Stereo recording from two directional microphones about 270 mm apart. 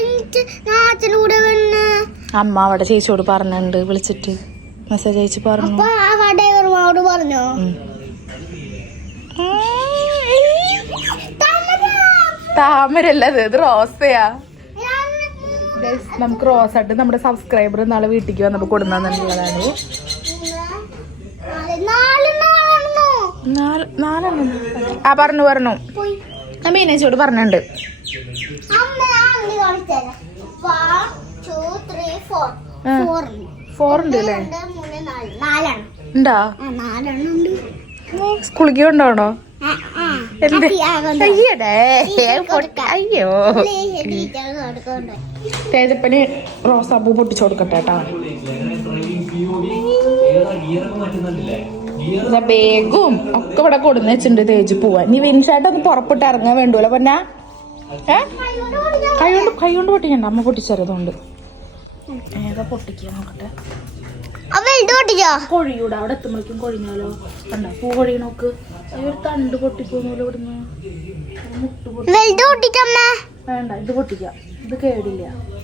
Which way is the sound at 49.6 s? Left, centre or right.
Centre.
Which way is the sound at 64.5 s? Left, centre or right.
Centre.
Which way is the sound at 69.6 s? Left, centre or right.
Centre.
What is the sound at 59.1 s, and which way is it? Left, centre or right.
A woman's voice, centre.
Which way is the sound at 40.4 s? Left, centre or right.
Centre.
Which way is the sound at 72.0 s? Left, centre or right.
Centre.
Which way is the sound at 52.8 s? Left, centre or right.
Left.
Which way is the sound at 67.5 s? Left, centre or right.
Centre.